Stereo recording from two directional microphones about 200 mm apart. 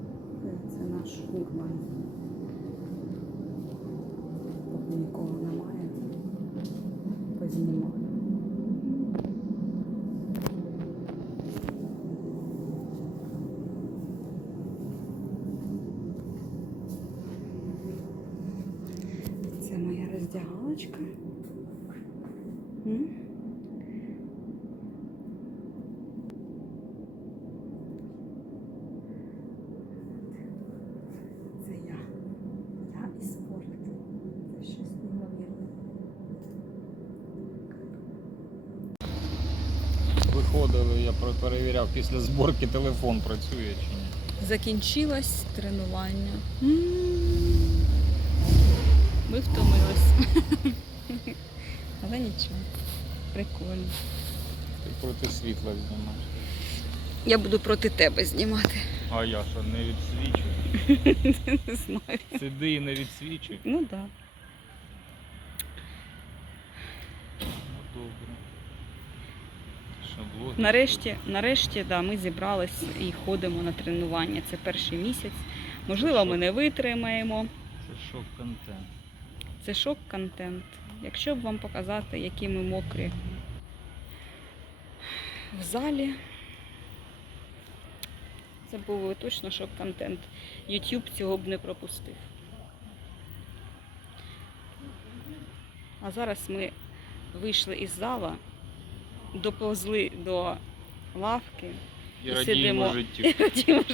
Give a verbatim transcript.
Це наш Гурман. Поки нікого немає, познімаю. Це моя роздягалочка. М? Виходили, я перевіряв, після зборки телефон працює чи ні. Закінчилось тренування. М-м-м. Ми втомились. Але нічого, прикольно. Ти проти світла знімаєш. Я буду проти тебе знімати. А я що, не відсвічую? Не знаю. Сиди і не відсвічуй? Ну так. Да. Ну добре. Нарешті, нарешті да, ми зібрались і ходимо на тренування. Це перший місяць. Можливо, ми не витримаємо. Це шок-контент. Це шок-контент. Якщо б вам показати, які ми мокрі в залі, це був точно шок-контент. YouTube цього б не пропустив. А зараз ми вийшли із зала, доповзли до лавки і, і радіємо життю.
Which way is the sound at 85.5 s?
5° right (ahead or behind).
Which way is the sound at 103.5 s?
10° left (ahead or behind).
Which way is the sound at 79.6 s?
15° left (ahead or behind).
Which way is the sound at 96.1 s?
10° left (ahead or behind).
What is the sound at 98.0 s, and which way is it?
Speech, 5° left (ahead or behind).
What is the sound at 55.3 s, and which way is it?
Speech, 15° right (ahead or behind).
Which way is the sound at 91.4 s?
15° left (ahead or behind).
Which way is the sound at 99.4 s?
20° left (ahead or behind).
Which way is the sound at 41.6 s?
25° right (ahead or behind).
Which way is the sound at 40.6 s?
20° right (ahead or behind).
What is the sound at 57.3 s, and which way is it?
Speech, 15° left (ahead or behind).